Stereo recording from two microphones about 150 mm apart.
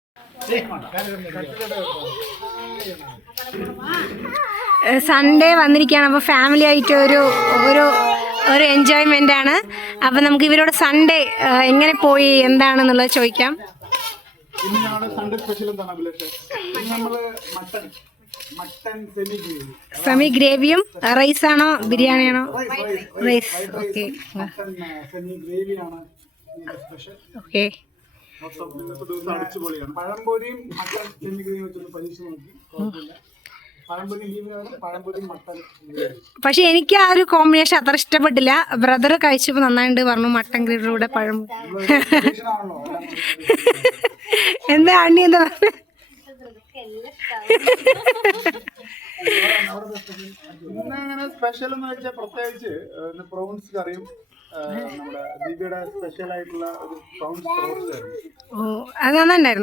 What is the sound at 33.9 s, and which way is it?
Speech, 30° right (ahead or behind).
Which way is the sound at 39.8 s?
Centre (ahead or behind).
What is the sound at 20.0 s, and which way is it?
A woman's voice, 5° right (ahead or behind).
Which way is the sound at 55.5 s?
25° right (ahead or behind).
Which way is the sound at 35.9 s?
5° left (ahead or behind).